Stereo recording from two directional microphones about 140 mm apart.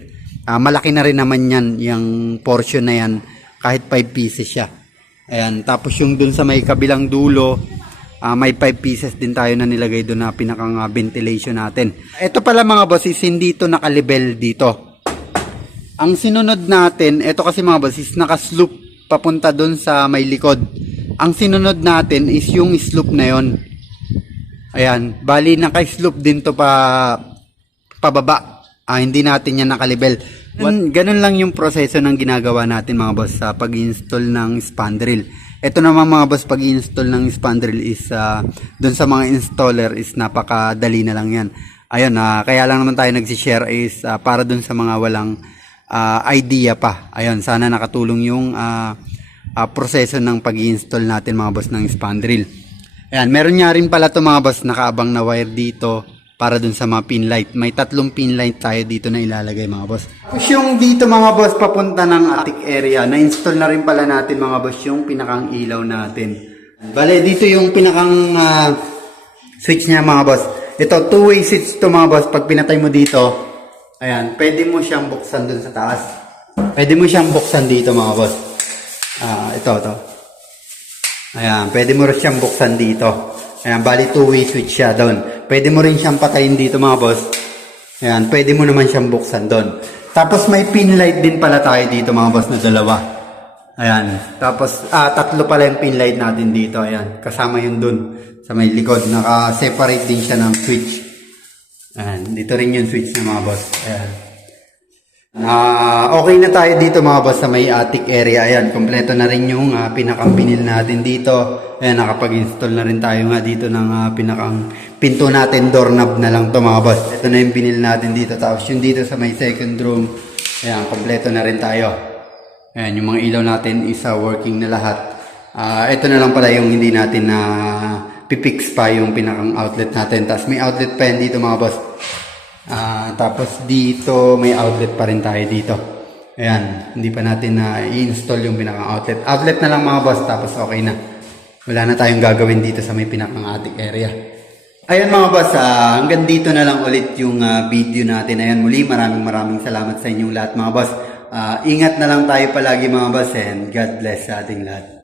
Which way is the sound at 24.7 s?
10° left (ahead or behind).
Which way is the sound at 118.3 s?
20° left (ahead or behind).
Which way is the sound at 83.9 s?
30° left (ahead or behind).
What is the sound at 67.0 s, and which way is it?
Speech, 75° left (ahead or behind).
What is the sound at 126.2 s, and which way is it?
Mantra, 20° left (ahead or behind).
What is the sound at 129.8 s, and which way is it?
A man's voice, 35° left (ahead or behind).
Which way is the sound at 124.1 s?
30° left (ahead or behind).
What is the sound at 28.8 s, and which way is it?
Speech, 20° left (ahead or behind).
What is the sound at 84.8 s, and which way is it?
Speech, 15° left (ahead or behind).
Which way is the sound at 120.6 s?
20° left (ahead or behind).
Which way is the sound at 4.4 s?
55° left (ahead or behind).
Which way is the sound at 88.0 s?
25° left (ahead or behind).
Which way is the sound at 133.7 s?
10° left (ahead or behind).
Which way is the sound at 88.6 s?
15° left (ahead or behind).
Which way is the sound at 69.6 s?
15° left (ahead or behind).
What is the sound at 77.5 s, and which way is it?
Speech, 30° left (ahead or behind).